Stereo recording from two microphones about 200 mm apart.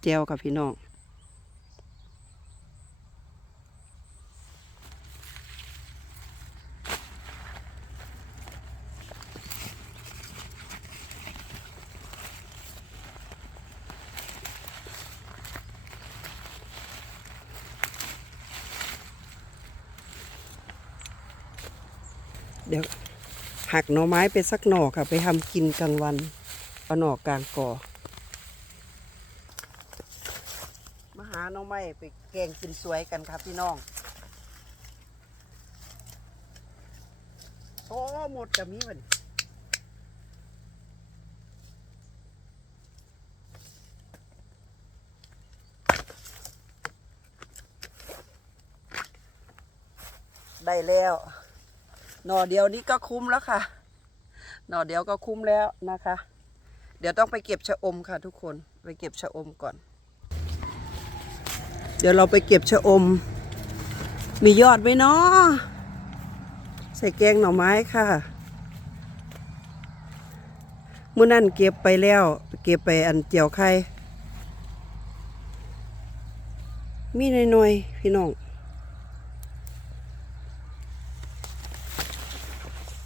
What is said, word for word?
แจ่วค่ะพี่น้องเดี๋ยวหักหน่อไม้ไปสักหน่อค่ะไปทำกินกลางวันเอาหน่อกลางก่อมาหาหน่อไม้ไปแกงกินสวยกันครับพี่น้องโอ้หมดจะมีมันได้แล้วหน่อเดียวนี้ก็คุ้มแล้วค่ะหน่อเดียวก็คุ้มแล้วนะคะเดี๋ยวต้องไปเก็บชะอมค่ะทุกคนไปเก็บชะอมก่อนเดี๋ยวเราไปเก็บชะอมมียอดไหมเนาะใส่แกงหน่อไม้ค่ะมื้อนั้นเก็บไปแล้วเก็บไปอันเจียวไข่มีหน่อยๆพี่น้อง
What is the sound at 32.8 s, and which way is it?
Speech, 5° right (ahead or behind).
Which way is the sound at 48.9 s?
5° left (ahead or behind).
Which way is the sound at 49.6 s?
10° right (ahead or behind).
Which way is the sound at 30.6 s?
10° right (ahead or behind).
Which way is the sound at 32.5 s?
5° left (ahead or behind).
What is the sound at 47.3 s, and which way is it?
Scissors, 5° left (ahead or behind).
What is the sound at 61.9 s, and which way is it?
Speech, 20° left (ahead or behind).